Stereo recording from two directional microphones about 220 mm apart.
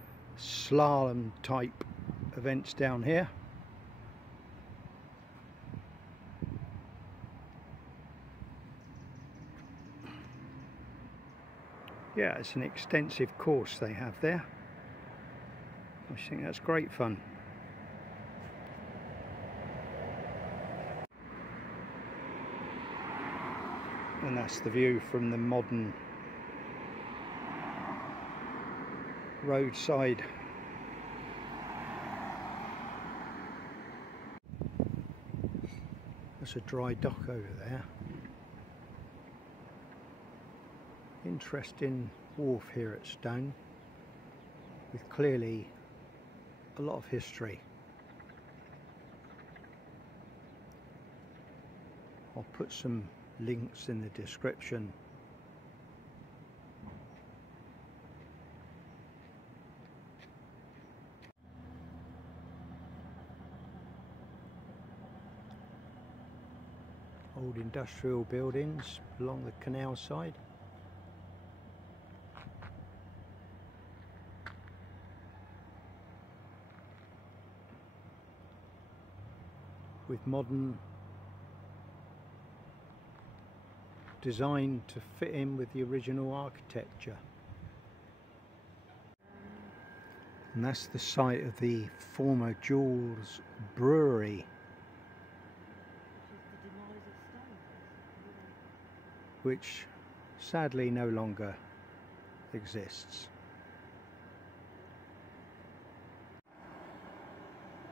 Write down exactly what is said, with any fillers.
slalom type events down here. Yeah, it's an extensive course they have there. I think that's great fun. And that's the view from the modern roadside. There's a dry dock over there. Interesting wharf here at Stone, with clearly a lot of history. I'll put some links in the description. Old industrial buildings along the canal side. With modern design to fit in with the original architecture. And that's the site of the former Jules Brewery, which sadly no longer exists.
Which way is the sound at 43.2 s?
Centre (ahead or behind).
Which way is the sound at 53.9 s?
Centre (ahead or behind).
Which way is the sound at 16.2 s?
5° left (ahead or behind).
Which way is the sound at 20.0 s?
40° right (ahead or behind).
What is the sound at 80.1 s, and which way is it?
Speech, centre (ahead or behind).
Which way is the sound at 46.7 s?
5° left (ahead or behind).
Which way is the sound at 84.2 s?
Centre (ahead or behind).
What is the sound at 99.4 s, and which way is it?
Speech, centre (ahead or behind).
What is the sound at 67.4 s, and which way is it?
Speech, centre (ahead or behind).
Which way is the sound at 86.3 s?
5° right (ahead or behind).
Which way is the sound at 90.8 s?
15° left (ahead or behind).